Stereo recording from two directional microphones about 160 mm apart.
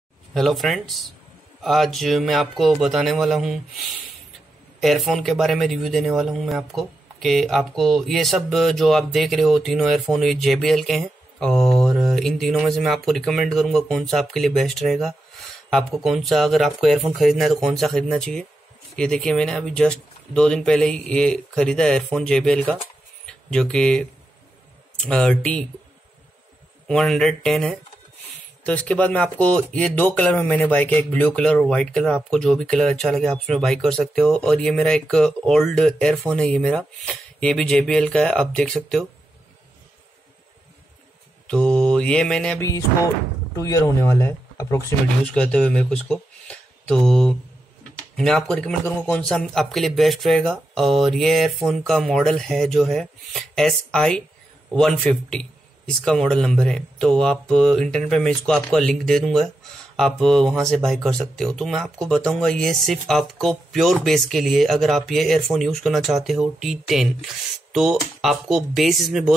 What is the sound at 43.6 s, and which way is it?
Speech, 20° left (ahead or behind).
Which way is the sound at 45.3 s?
5° left (ahead or behind).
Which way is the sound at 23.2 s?
5° left (ahead or behind).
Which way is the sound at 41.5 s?
5° left (ahead or behind).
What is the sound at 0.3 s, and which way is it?
A man's voice, centre (ahead or behind).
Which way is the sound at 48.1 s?
5° left (ahead or behind).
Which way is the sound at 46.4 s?
5° left (ahead or behind).